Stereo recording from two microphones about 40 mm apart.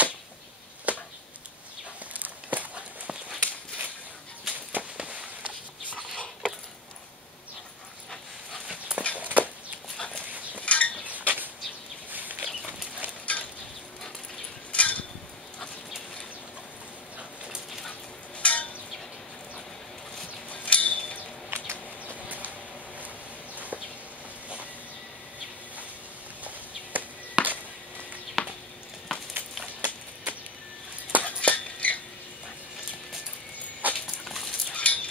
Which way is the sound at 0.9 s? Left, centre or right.
Right.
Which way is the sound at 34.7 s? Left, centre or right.
Left.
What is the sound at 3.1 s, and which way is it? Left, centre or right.
Horse, centre.